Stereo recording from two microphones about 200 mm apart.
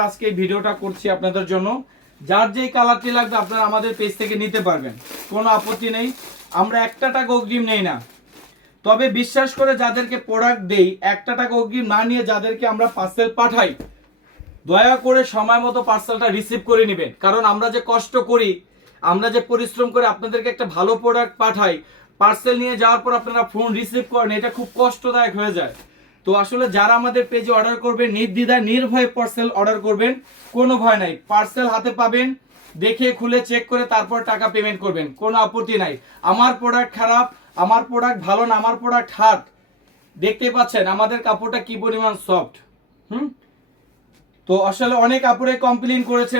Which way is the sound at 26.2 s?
30° right (ahead or behind).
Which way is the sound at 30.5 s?
25° right (ahead or behind).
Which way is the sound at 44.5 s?
25° right (ahead or behind).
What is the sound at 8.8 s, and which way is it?
Speech, 20° right (ahead or behind).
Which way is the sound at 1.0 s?
25° right (ahead or behind).